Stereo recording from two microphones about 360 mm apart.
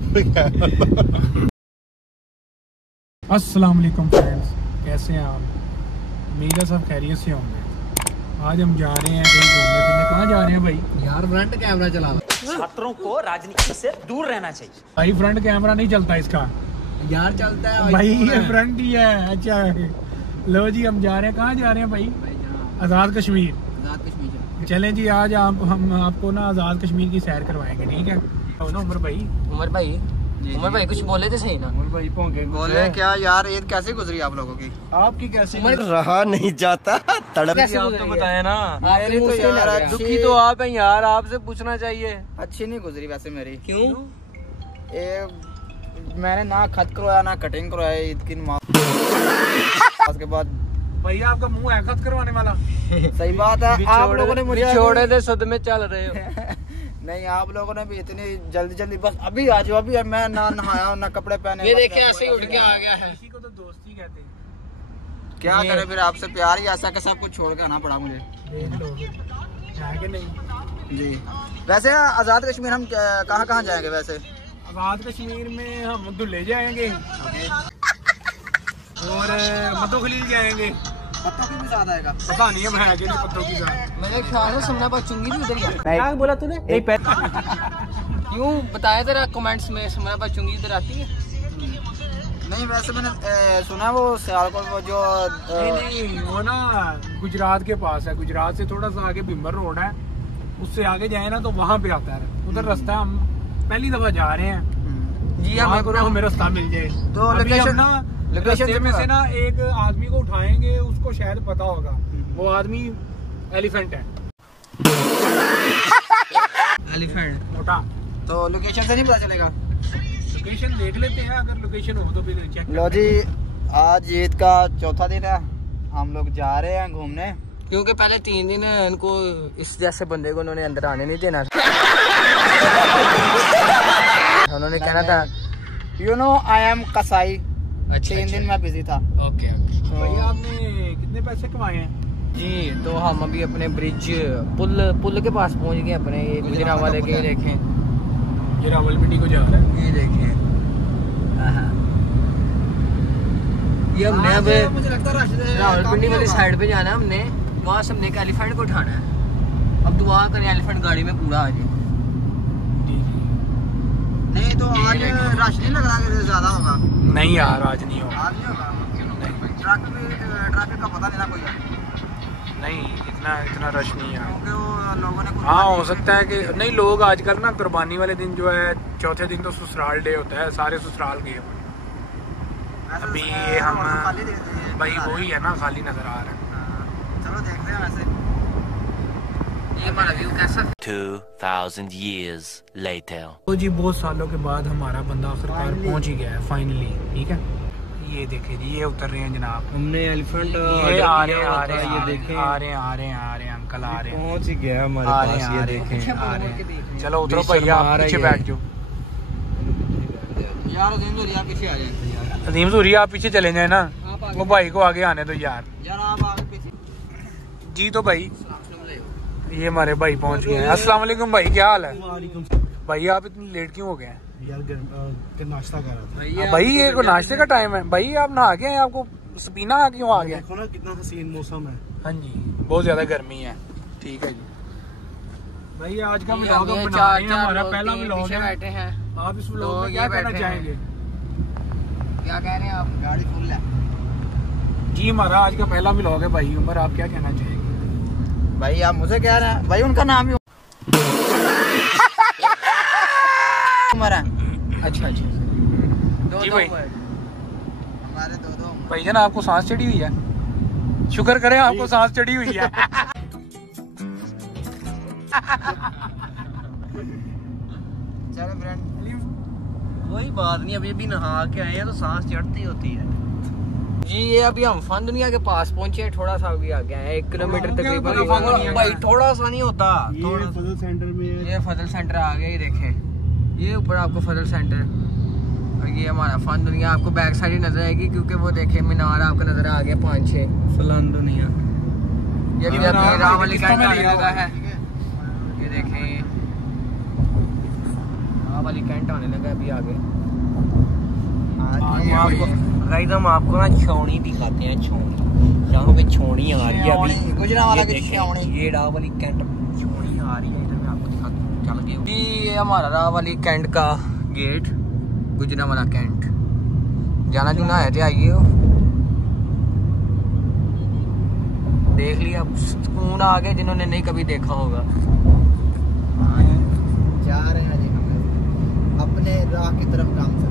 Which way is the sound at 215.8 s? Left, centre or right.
Right.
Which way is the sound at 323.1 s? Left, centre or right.
Centre.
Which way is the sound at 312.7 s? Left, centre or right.
Centre.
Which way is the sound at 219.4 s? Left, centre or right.
Centre.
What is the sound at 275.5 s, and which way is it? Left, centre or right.
Speech, centre.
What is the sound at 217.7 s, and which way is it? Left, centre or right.
Speech, centre.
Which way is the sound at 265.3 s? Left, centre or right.
Centre.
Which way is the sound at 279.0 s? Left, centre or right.
Right.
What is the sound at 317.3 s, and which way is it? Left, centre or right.
Speech, centre.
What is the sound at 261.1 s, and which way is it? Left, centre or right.
Speech, centre.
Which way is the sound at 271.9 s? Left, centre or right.
Centre.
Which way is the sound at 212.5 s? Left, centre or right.
Centre.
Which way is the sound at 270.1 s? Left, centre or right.
Centre.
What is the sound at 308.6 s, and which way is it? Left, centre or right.
Speech, right.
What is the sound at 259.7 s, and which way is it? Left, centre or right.
Speech, centre.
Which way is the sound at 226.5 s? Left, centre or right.
Centre.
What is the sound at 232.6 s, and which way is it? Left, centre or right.
Speech, centre.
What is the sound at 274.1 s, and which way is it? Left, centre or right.
Speech, centre.